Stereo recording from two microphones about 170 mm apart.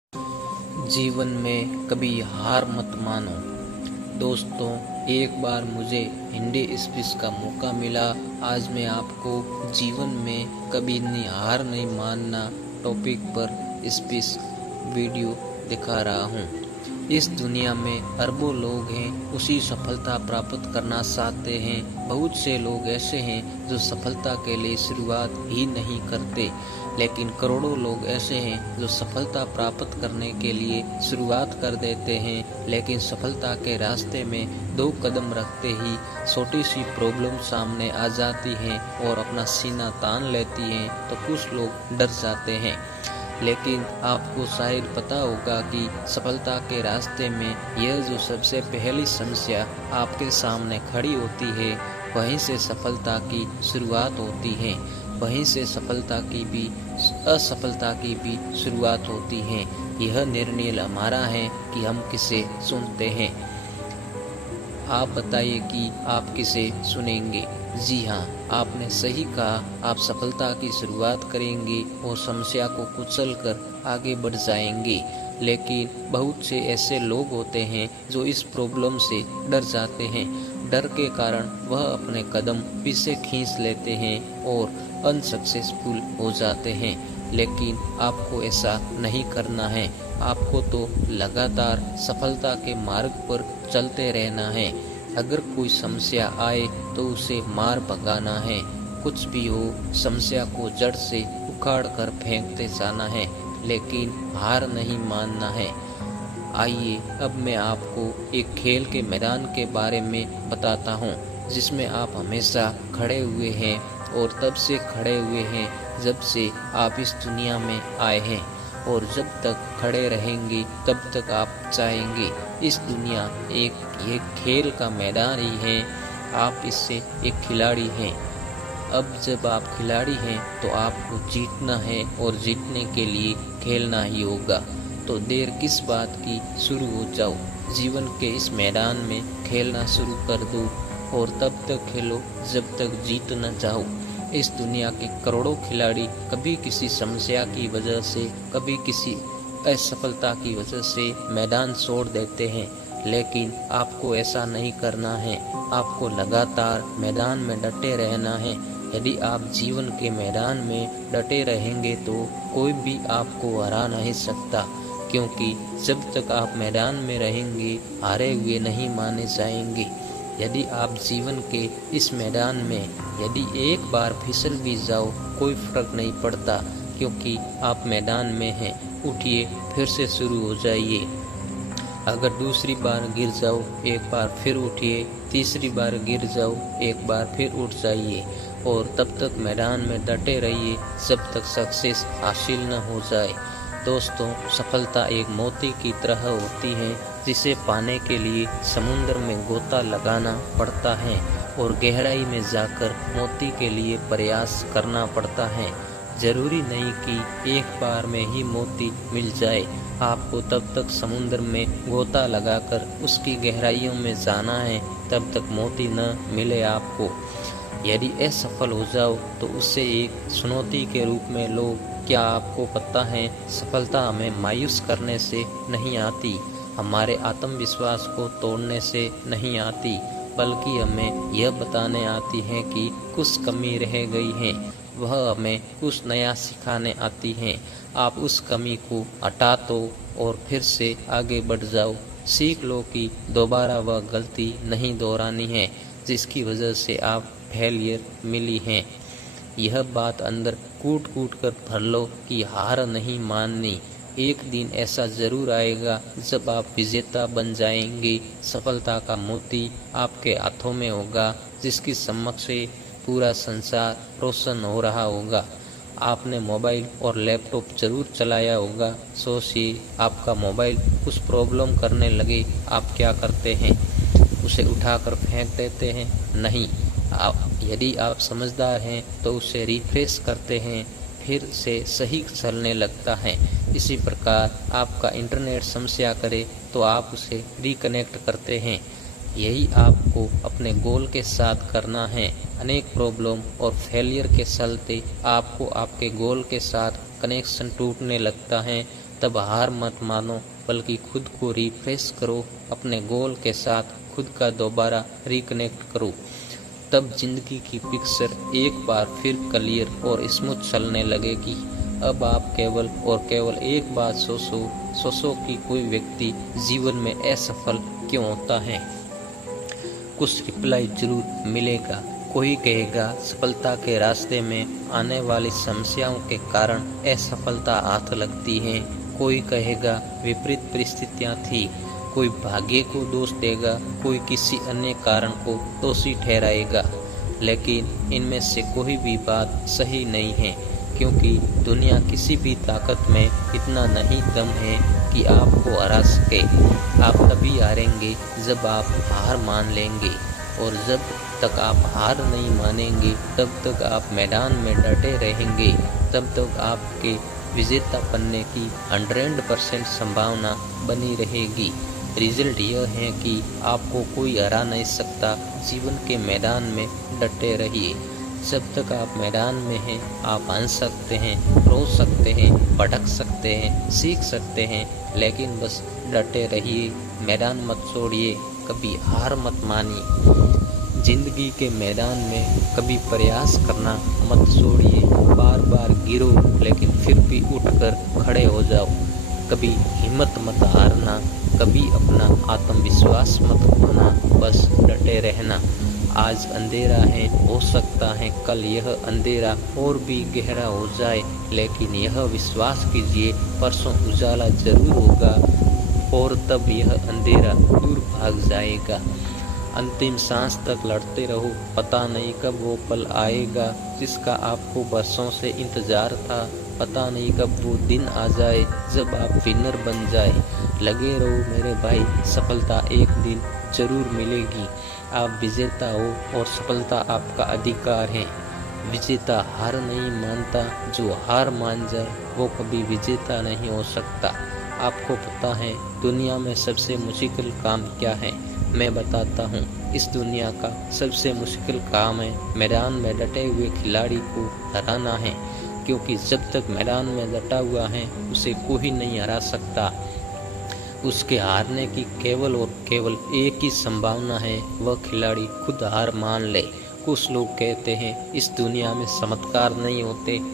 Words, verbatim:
जीवन में कभी हार मत मानो। दोस्तों, एक बार मुझे हिंदी स्पीच का मौका मिला। आज मैं आपको जीवन में कभी नहीं हार नहीं मानना टॉपिक पर स्पीच वीडियो दिखा रहा हूँ। इस दुनिया में अरबों लोग हैं, उसी सफलता प्राप्त करना चाहते हैं। बहुत से लोग ऐसे हैं जो सफलता के लिए शुरुआत ही नहीं करते, लेकिन करोड़ों लोग ऐसे हैं जो सफलता प्राप्त करने के लिए शुरुआत कर देते हैं, लेकिन सफलता के रास्ते में दो कदम रखते ही छोटी सी प्रॉब्लम सामने आ जाती हैं और अपना सीना तान लेती हैं, तो कुछ लोग डर जाते हैं। लेकिन आपको शायद पता होगा कि सफलता के रास्ते में यह जो सबसे पहली समस्या आपके सामने खड़ी होती है, वहीं से सफलता की शुरुआत होती है। वहीं से सफलता की भी असफलता की भी शुरुआत होती है। यह निर्णय हमारा है कि हम किसे सुनते हैं। आप बताइए कि आप किसे सुनेंगे। जी हाँ, आपने सही कहा। आप सफलता की शुरुआत करेंगे और समस्या को कुचल कर आगे बढ़ जाएंगे। लेकिन बहुत से ऐसे लोग होते हैं जो इस प्रॉब्लम से डर जाते हैं। डर के कारण वह अपने कदम पीछे खींच लेते हैं और अनसक्सेसफुल हो जाते हैं। लेकिन आपको ऐसा नहीं करना है। आपको तो लगातार सफलता के मार्ग पर चलते रहना है। अगर कोई समस्या आए तो उसे मार भगाना है। कुछ भी हो, समस्या को जड़ से उखाड़ कर फेंकते जाना है, लेकिन हार नहीं मानना है। आइए अब मैं आपको एक खेल के मैदान के बारे में बताता हूँ, जिसमें आप हमेशा खड़े हुए हैं और तब से खड़े हुए हैं जब से आप इस दुनिया में आए हैं, और जब तक खड़े रहेंगे तब तक आप चाहेंगे। इस दुनिया एक ये खेल का मैदान ही है। आप इससे एक खिलाड़ी हैं। अब जब आप खिलाड़ी हैं तो आपको जीतना है और जीतने के लिए खेलना ही होगा। तो देर किस बात की, शुरू हो जाओ। जीवन के इस मैदान में खेलना शुरू कर दो, और तब तक खेलो जब तक जीत न जाओ। इस दुनिया के करोड़ों खिलाड़ी कभी किसी समस्या की वजह से, कभी किसी असफलता की वजह से मैदान छोड़ देते हैं, लेकिन आपको ऐसा नहीं करना है। आपको लगातार मैदान में डटे रहना है। यदि आप जीवन के मैदान में डटे रहेंगे तो कोई भी आपको हरा नहीं सकता, क्योंकि जब तक आप मैदान में रहेंगे हारे हुए नहीं माने जाएंगे। यदि आप जीवन के इस मैदान में यदि एक बार फिसल भी जाओ, कोई फर्क नहीं पड़ता, क्योंकि आप मैदान में हैं। उठिए, फिर से शुरू हो जाइए। अगर दूसरी बार गिर जाओ, एक बार फिर उठिए। तीसरी बार गिर जाओ, एक बार फिर उठ जाइए, और तब तक मैदान में डटे रहिए जब तक सक्सेस हासिल न हो जाए। दोस्तों, सफलता एक मोती की तरह होती है, जिसे पाने के लिए समुद्र में गोता लगाना पड़ता है और गहराई में जाकर मोती के लिए प्रयास करना पड़ता है। जरूरी नहीं कि एक बार में ही मोती मिल जाए। आपको तब तक समुद्र में गोता लगाकर उसकी गहराइयों में जाना है, तब तक मोती न मिले आपको। यदि असफल हो जाओ तो उसे एक चुनौती के रूप में लो। क्या आपको पता है, सफलता हमें मायूस करने से नहीं आती, हमारे आत्मविश्वास को तोड़ने से नहीं आती, बल्कि हमें यह बताने आती है कि कुछ कमी रह गई है। वह हमें कुछ नया सिखाने आती है। आप उस कमी को हटा दो और फिर से आगे बढ़ जाओ। सीख लो कि दोबारा वह गलती नहीं दोहरानी है जिसकी वजह से आप फेलियर मिली हैं। यह बात अंदर कूट कूट कर भर लो कि हार नहीं माननी। एक दिन ऐसा जरूर आएगा जब आप विजेता बन जाएंगे। सफलता का मोती आपके हाथों में होगा, जिसकी समक्ष से पूरा संसार रोशन हो रहा होगा। आपने मोबाइल और लैपटॉप जरूर चलाया होगा। सोचिए, आपका मोबाइल कुछ प्रॉब्लम करने लगे, आप क्या करते हैं? उसे उठाकर फेंक देते हैं? नहीं, आप यदि आप समझदार हैं तो उसे रिफ्रेश करते हैं, फिर से सही चलने लगता है। इसी प्रकार आपका इंटरनेट समस्या करे तो आप उसे रिकनेक्ट करते हैं। यही आपको अपने गोल के साथ करना है। अनेक प्रॉब्लम और फेलियर के चलते आपको आपके गोल के साथ कनेक्शन टूटने लगता है। तब हार मत मानो, बल्कि खुद को रिफ्रेश करो, अपने गोल के साथ खुद का दोबारा रिकनेक्ट करो। तब जिंदगी की पिक्चर एक बार फिर क्लियर और स्मूथ चलने लगेगी। अब आप केवल और केवल एक बात सोचो, सोचो कि कोई व्यक्ति जीवन में असफल क्यों होता है। कुछ रिप्लाई जरूर मिलेगा। कोई कहेगा सफलता के रास्ते में आने वाली समस्याओं के कारण असफलता हाथ लगती है। कोई कहेगा विपरीत परिस्थितियां थी। कोई भाग्य को दोष देगा, कोई किसी अन्य कारण को दोषी ठहराएगा। लेकिन इनमें से कोई भी बात सही नहीं है, क्योंकि दुनिया किसी भी ताकत में इतना नहीं दम है कि आपको हरा सके। आप तभी हारेंगे जब आप हार मान लेंगे, और जब तक आप हार नहीं मानेंगे तब तक आप मैदान में डटे रहेंगे। तब तक आपके विजेता बनने की हंड्रेड परसेंट संभावना बनी रहेगी। रिजल्ट यह है कि आपको कोई हरा नहीं सकता। जीवन के मैदान में डटे रहिए। जब तक आप मैदान में हैं, आप हंस सकते हैं, रो सकते हैं, भटक सकते हैं, सीख सकते हैं, लेकिन बस डटे रहिए, मैदान मत छोड़िए, कभी हार मत मानिए। जिंदगी के मैदान में कभी प्रयास करना मत छोड़िए। बार बार गिरो, लेकिन फिर भी उठकर खड़े हो जाओ। कभी हिम्मत मत हारना, कभी अपना आत्मविश्वास मत खोना, बस डटे रहना। आज अंधेरा है, हो सकता है कल यह अंधेरा और भी गहरा हो जाए, लेकिन यह विश्वास कीजिए परसों उजाला जरूर होगा, और तब यह अंधेरा दूर भाग जाएगा। अंतिम सांस तक लड़ते रहो। पता नहीं कब वो पल आएगा जिसका आपको बरसों से इंतजार था। पता नहीं कब वो दिन आ जाए जब आप विनर बन जाए। लगे रहो मेरे भाई, सफलता एक दिन जरूर मिलेगी। आप विजेता हो और सफलता आपका अधिकार है। विजेता हार नहीं मानता, जो हार मान जाए वो कभी विजेता नहीं हो सकता। आपको पता है दुनिया में सबसे मुश्किल काम क्या है? मैं बताता हूँ। इस दुनिया का सबसे मुश्किल काम है मैदान में डटे हुए खिलाड़ी को हराना है, क्योंकि जब तक मैदान में डटा हुआ है उसे कोई नहीं हरा सकता। उसके हारने की केवल और केवल एक ही संभावना है, वह खिलाड़ी खुद हार मान ले। कुछ लोग कहते हैं इस दुनिया में चमत्कार नहीं होते,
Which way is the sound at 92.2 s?
20° right (ahead or behind).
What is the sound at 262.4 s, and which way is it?
Speech, 45° right (ahead or behind).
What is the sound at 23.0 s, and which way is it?
Speech, 20° right (ahead or behind).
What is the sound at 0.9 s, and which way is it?
Speech, 25° right (ahead or behind).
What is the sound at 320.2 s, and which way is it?
Speech, 15° right (ahead or behind).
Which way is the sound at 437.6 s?
15° right (ahead or behind).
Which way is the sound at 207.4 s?
15° right (ahead or behind).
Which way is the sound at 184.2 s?
20° right (ahead or behind).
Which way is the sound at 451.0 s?
15° right (ahead or behind).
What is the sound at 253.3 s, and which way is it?
Speech, 20° right (ahead or behind).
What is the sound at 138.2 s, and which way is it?
Speech, 20° right (ahead or behind).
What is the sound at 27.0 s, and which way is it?
Speech, 20° right (ahead or behind).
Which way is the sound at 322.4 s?
15° right (ahead or behind).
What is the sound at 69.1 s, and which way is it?
A man's voice, 20° right (ahead or behind).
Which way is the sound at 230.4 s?
20° right (ahead or behind).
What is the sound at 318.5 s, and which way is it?
Speech, 35° right (ahead or behind).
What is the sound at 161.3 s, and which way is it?
Speech, 20° right (ahead or behind).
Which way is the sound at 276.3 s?
20° right (ahead or behind).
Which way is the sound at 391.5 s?
15° right (ahead or behind).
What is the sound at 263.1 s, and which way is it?
Speech, 25° right (ahead or behind).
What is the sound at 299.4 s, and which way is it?
Speech, 20° right (ahead or behind).